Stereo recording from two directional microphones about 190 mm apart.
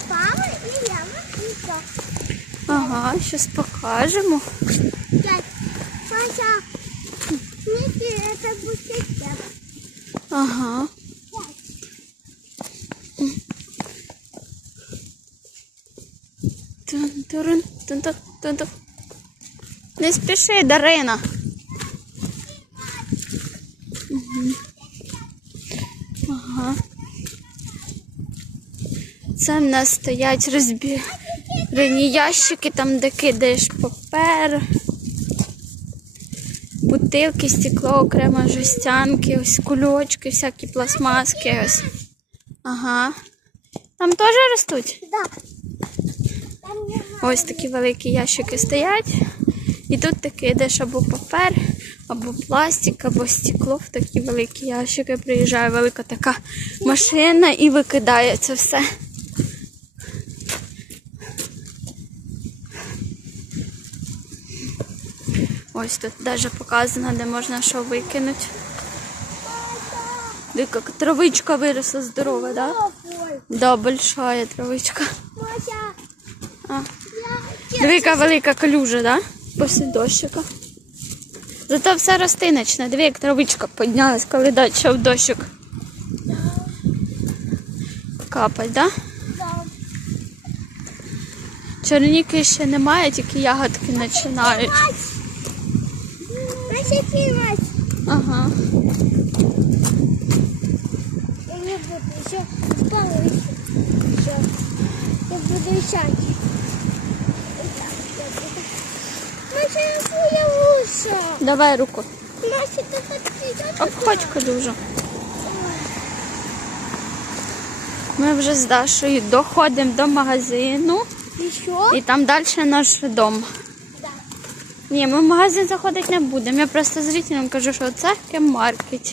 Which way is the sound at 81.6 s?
5° right (ahead or behind).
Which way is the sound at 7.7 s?
60° right (ahead or behind).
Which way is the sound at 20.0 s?
15° left (ahead or behind).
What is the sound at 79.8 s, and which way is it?
Speech, 20° right (ahead or behind).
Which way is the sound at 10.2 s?
10° right (ahead or behind).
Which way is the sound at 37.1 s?
5° right (ahead or behind).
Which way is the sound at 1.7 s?
35° right (ahead or behind).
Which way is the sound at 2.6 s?
Centre (ahead or behind).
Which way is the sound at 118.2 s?
Centre (ahead or behind).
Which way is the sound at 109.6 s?
50° left (ahead or behind).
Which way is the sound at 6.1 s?
65° right (ahead or behind).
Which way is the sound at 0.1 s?
65° right (ahead or behind).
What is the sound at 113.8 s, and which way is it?
Speech, 15° left (ahead or behind).